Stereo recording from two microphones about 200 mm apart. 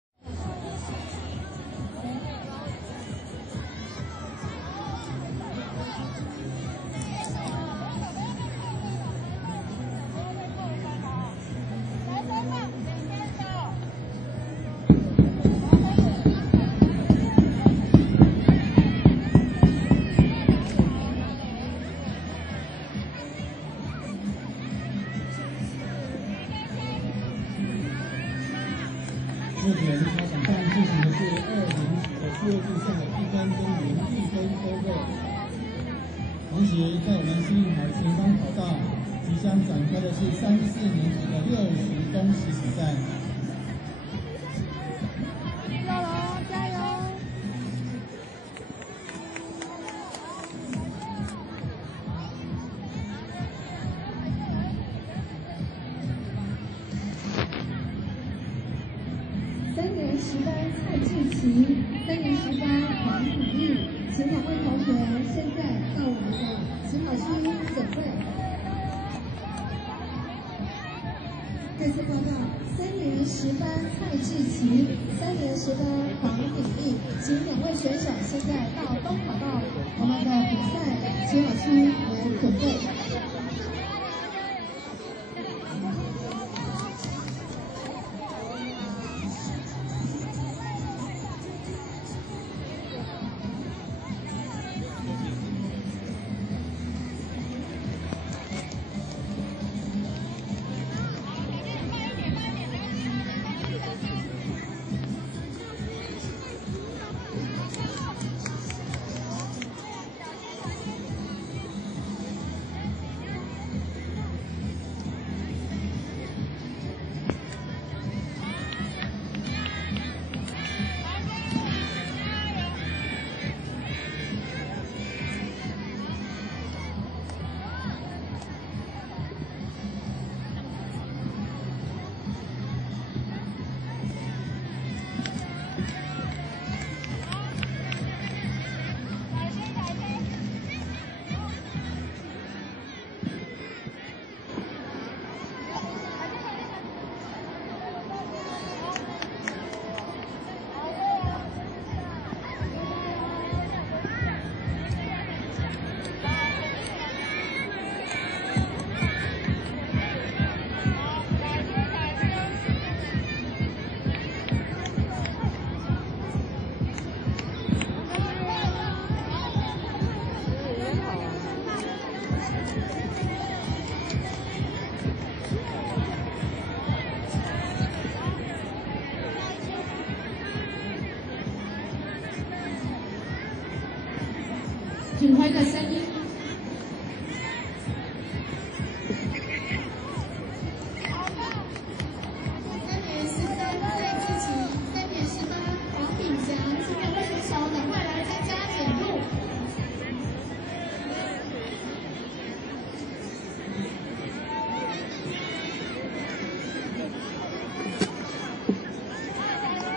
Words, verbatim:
目前操场上进行的是二零四月比赛一分耕耘一分收获，同时在我们新运海前方跑道即将展开的是三四年级的六十公尺比赛。加油！加油！三年十班蔡志奇，三年十班黄品玉，请两位同学现在到我们的起跑区准备。再次报告，三年十班蔡志奇，三年十班黄品玉，请两位选手现在到东跑道我们的比赛起跑区来准备。指挥的声音。三年四班蔡志奇，三年十班黄炳祥，请两位选手赶快来参加检录。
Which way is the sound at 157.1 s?
65° left (ahead or behind).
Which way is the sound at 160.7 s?
40° left (ahead or behind).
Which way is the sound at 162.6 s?
70° left (ahead or behind).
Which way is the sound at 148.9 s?
15° left (ahead or behind).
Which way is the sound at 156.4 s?
65° left (ahead or behind).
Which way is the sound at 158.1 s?
55° left (ahead or behind).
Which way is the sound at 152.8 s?
40° left (ahead or behind).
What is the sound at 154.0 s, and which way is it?
Music, 60° left (ahead or behind).